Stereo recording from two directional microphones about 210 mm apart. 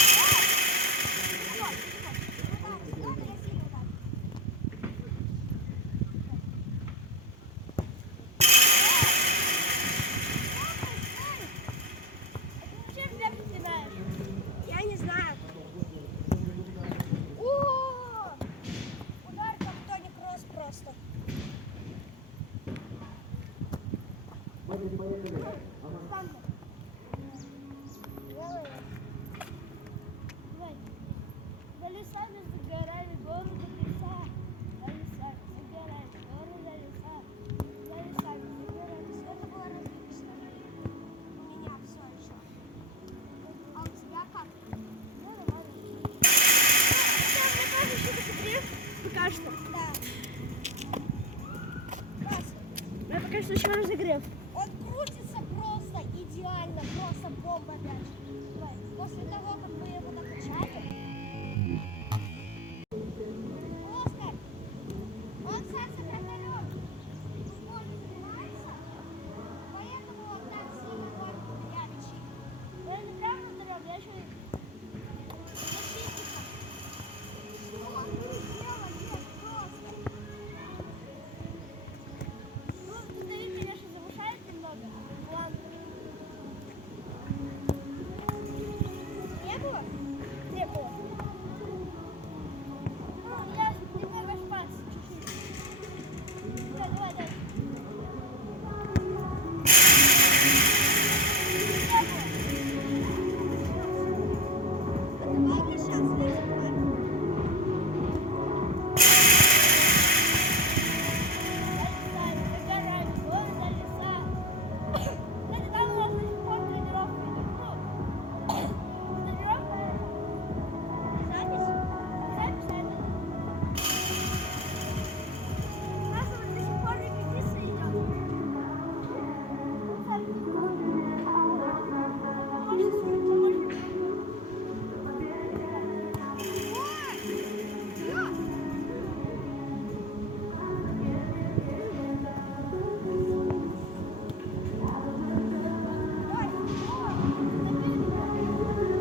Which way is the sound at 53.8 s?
65° right (ahead or behind).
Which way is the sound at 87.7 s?
30° left (ahead or behind).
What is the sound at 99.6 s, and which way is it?
Music, 40° right (ahead or behind).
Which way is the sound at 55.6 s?
30° left (ahead or behind).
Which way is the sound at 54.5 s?
25° left (ahead or behind).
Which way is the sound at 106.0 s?
40° right (ahead or behind).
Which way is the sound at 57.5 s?
25° left (ahead or behind).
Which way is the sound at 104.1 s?
30° right (ahead or behind).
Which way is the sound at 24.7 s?
30° right (ahead or behind).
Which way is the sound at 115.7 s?
25° right (ahead or behind).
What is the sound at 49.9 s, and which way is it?
Whip, 35° right (ahead or behind).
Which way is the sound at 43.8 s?
20° left (ahead or behind).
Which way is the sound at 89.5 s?
30° left (ahead or behind).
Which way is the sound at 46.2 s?
45° right (ahead or behind).